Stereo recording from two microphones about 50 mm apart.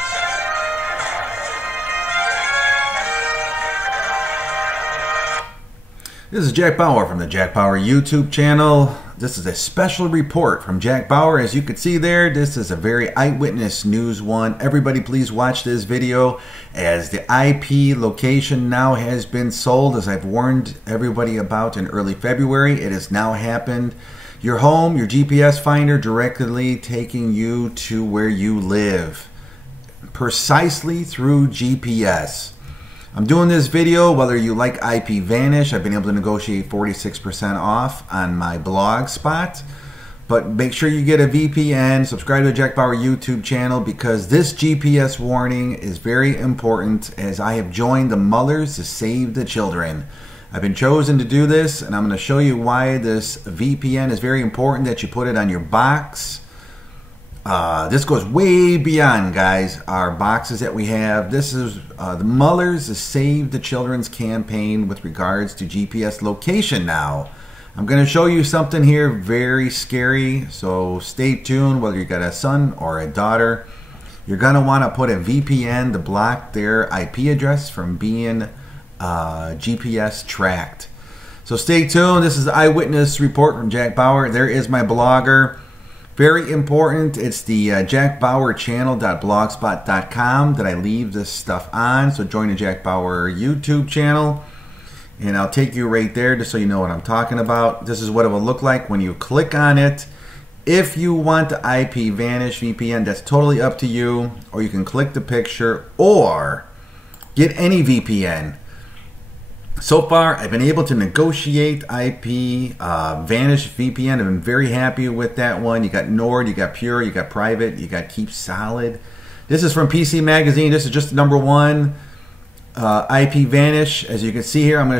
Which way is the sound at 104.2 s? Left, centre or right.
Centre.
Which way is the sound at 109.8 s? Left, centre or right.
Centre.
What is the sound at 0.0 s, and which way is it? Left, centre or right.
Music, centre.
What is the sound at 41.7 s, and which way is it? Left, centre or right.
Speech, centre.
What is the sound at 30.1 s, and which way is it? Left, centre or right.
Speech, centre.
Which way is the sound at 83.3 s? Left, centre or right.
Centre.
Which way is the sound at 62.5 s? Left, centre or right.
Centre.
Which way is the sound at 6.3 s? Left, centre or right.
Centre.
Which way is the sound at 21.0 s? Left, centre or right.
Centre.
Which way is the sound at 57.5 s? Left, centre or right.
Centre.